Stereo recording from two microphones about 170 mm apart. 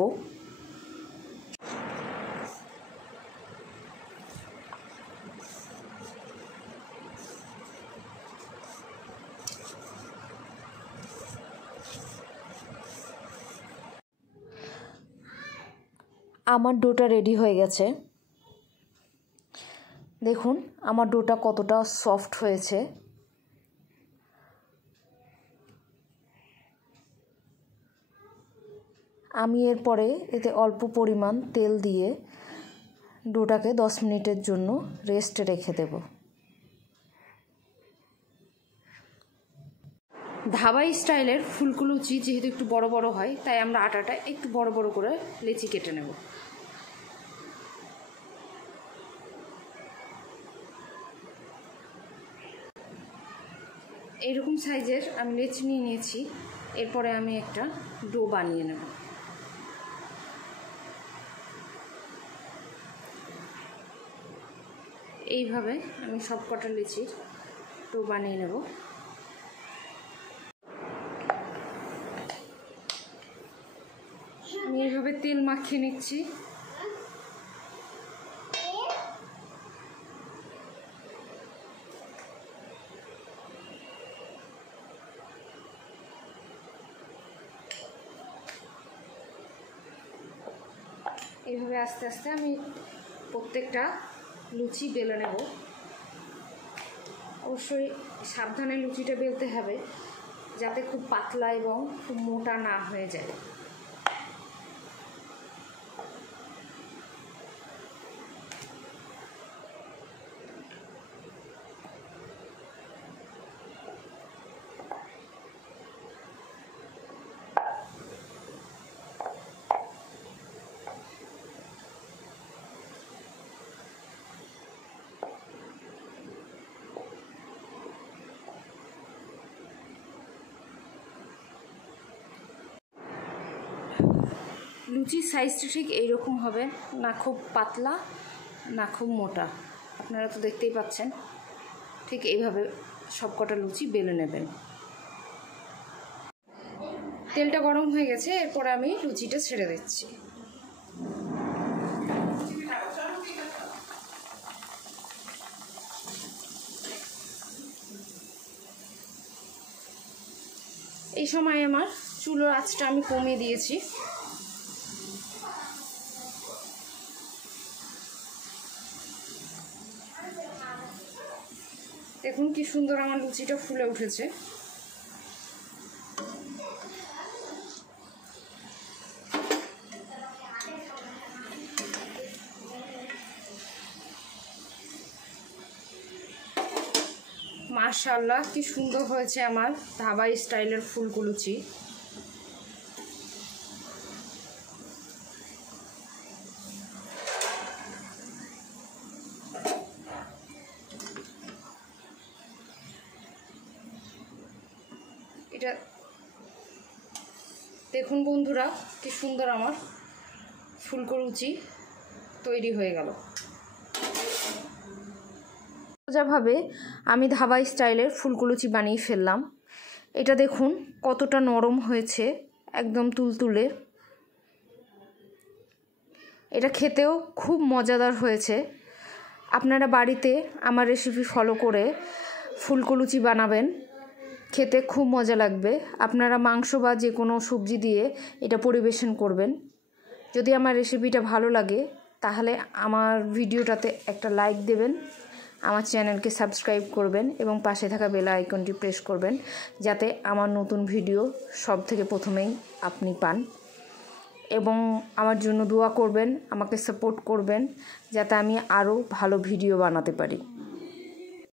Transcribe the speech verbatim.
আমার ডোটা রেডি হয়ে গেছে। দেখুন আমার ডোটা কতটা সফট হয়েছে। আমি এরপরে এতে অল্প পরিমাণ তেল দিয়ে ডোটাকে দশ মিনিটের জন্য রেস্টে রেখে দেব। ধাবাই স্টাইলের ফুলকো লুচি যেহেতু একটু বড় বড় হয়, তাই আমরা আটাটা একটু বড় বড় করে লেচি কেটে নেব। এইরকম সাইজের আমি লেচি নিয়ে নিয়েছি। এরপরে আমি একটা ডো বানিয়ে নেব। এইভাবে আমি সব কটা লেচির ডো বানিয়ে নেব। আমি এইভাবে তেল মাখিয়ে নিচ্ছি। এইভাবে আস্তে আস্তে আমি প্রত্যেকটা লুচি বেলে নেব। অবশ্যই সাবধানে লুচিটা বেলতে হবে যাতে খুব পাতলা এবং খুব মোটা না হয়ে যায়। লুচির সাইজটা ঠিক এইরকম হবে, না খুব পাতলা না খুব মোটা। আপনারা তো দেখতেই পাচ্ছেন। ঠিক এইভাবে সবকটা লুচি বেলে নেবেন। তেলটা গরম হয়ে গেছে, এরপর আমি লুচিটা ছেড়ে দিচ্ছি। এই সময় আমার চুলোর আঁচটা আমি কমিয়ে দিয়েছি। দেখুন কি সুন্দর আমার লুচিটা ফুলে উঠেছে। মাশাআল্লাহ কি সুন্দর হয়েছে আমার ধাবাই স্টাইলের ফুলকো লুচি। এটা দেখুন বন্ধুরা কি সুন্দর আমার ফুলকো লুচি তৈরি হয়ে গেল। সোজাভাবে আমি ধাবাই স্টাইলের ফুলকো লুচি বানিয়ে ফেললাম। এটা দেখুন কতটা নরম হয়েছে, একদম তুলতুলে। এটা খেতেও খুব মজাদার হয়েছে। আপনারা বাড়িতে আমার রেসিপি ফলো করে ফুলকো লুচি বানাবেন, খেতে খুব মজা লাগবে। আপনারা মাংস বা যে কোনো সবজি দিয়ে এটা পরিবেশন করবেন। যদি আমার রেসিপিটা ভালো লাগে তাহলে আমার ভিডিওটাতে একটা লাইক দেবেন, আমার চ্যানেলকে সাবস্ক্রাইব করবেন এবং পাশে থাকা বেল আইকনটি প্রেস করবেন যাতে আমার নতুন ভিডিও সব থেকে প্রথমেই আপনি পান। এবং আমার জন্য দোয়া করবেন, আমাকে সাপোর্ট করবেন যাতে আমি আরও ভালো ভিডিও বানাতে পারি।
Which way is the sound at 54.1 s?
60° left (ahead or behind).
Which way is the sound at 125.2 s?
Centre (ahead or behind).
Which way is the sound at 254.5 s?
15° left (ahead or behind).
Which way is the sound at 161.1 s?
50° right (ahead or behind).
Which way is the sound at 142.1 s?
60° left (ahead or behind).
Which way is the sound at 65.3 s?
60° left (ahead or behind).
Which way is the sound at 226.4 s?
20° left (ahead or behind).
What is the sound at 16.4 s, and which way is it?
A woman's voice, 35° left (ahead or behind).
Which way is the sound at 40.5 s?
60° left (ahead or behind).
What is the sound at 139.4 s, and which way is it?
Speech, 60° left (ahead or behind).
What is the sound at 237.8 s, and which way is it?
Speech, 20° left (ahead or behind).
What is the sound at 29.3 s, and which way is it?
A woman's voice, 20° left (ahead or behind).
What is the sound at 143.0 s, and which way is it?
Speech, 60° left (ahead or behind).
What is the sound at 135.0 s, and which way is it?
A woman's voice, 70° left (ahead or behind).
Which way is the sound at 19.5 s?
25° left (ahead or behind).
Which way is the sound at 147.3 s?
55° right (ahead or behind).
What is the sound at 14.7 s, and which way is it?
Gasp, 20° left (ahead or behind).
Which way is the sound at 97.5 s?
60° left (ahead or behind).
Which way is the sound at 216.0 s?
25° left (ahead or behind).